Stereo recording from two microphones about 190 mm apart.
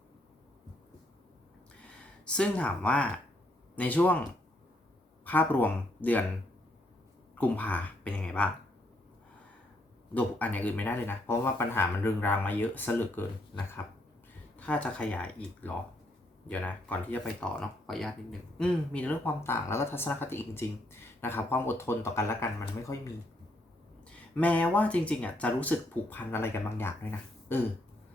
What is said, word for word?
ซึ่งถามว่าในช่วงภาพรวมเดือนกุมภาเป็นยังไงบ้างดูอันอย่างอื่นไม่ได้เลยนะเพราะว่าปัญหามันรึงรังมาเยอะซะเหลือเกินนะครับถ้าจะขยายอีกหรอเดี๋ยวนะก่อนที่จะไปต่อเนาะขออนุญาตนิดนึงอืมมีเรื่องความต่างแล้วก็ทัศนคติจริงๆนะครับความอดทนต่อกันและกันมันไม่ค่อยมีแม้ว่าจริงๆอ่ะจะรู้สึกผูกพันอะไรกันบางอย่างด้วยนะเออ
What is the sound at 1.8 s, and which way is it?
Speech, 5° left (ahead or behind).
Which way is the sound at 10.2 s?
10° left (ahead or behind).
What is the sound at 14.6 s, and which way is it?
Speech, 5° left (ahead or behind).